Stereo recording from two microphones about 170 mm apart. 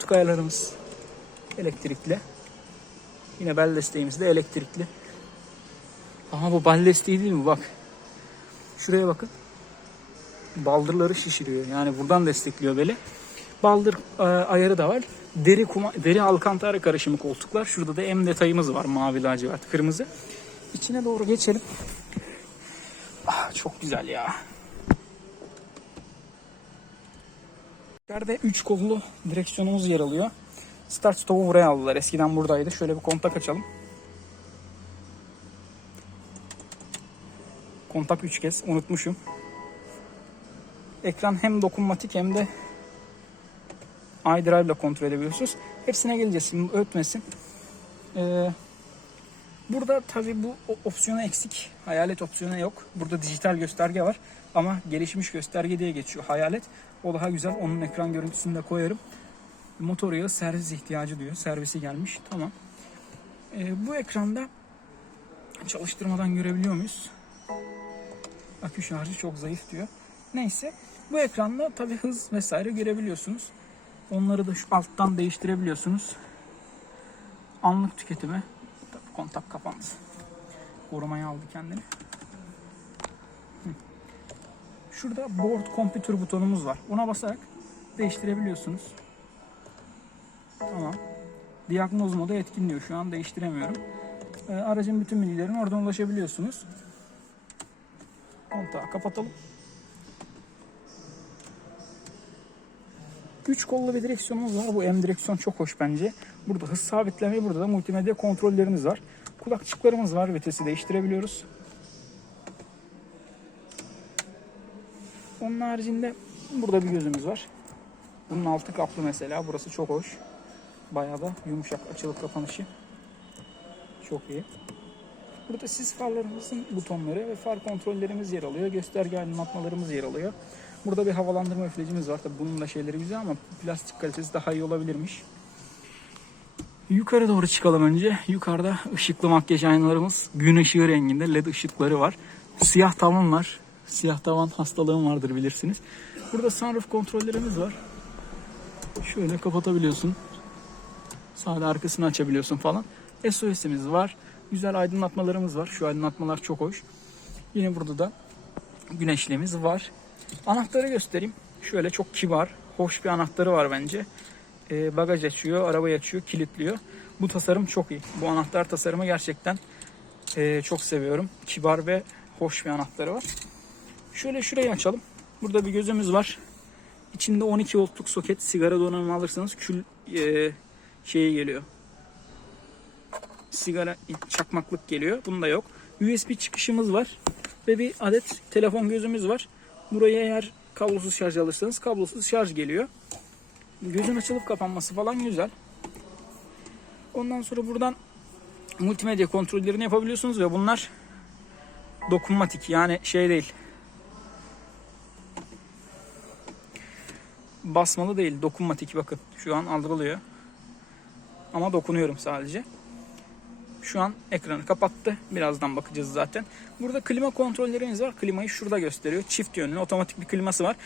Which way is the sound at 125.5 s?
25° left (ahead or behind).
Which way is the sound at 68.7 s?
5° right (ahead or behind).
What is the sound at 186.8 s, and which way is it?
Speech, 20° right (ahead or behind).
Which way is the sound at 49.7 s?
10° right (ahead or behind).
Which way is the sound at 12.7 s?
Centre (ahead or behind).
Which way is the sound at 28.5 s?
35° right (ahead or behind).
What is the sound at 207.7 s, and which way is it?
Speech, centre (ahead or behind).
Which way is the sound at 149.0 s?
10° right (ahead or behind).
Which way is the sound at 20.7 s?
10° left (ahead or behind).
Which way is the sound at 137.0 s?
10° right (ahead or behind).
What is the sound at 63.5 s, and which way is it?
Speech, 5° right (ahead or behind).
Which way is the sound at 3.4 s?
15° right (ahead or behind).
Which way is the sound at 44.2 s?
10° right (ahead or behind).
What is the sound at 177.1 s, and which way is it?
Speech, centre (ahead or behind).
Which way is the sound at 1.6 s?
15° right (ahead or behind).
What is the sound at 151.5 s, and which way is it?
Speech, 20° right (ahead or behind).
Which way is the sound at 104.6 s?
25° right (ahead or behind).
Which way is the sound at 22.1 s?
15° right (ahead or behind).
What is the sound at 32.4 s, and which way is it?
Speech, 30° right (ahead or behind).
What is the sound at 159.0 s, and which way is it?
Speech, 5° right (ahead or behind).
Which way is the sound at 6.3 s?
20° right (ahead or behind).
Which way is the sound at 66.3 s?
10° right (ahead or behind).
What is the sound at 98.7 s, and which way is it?
Speech, 20° right (ahead or behind).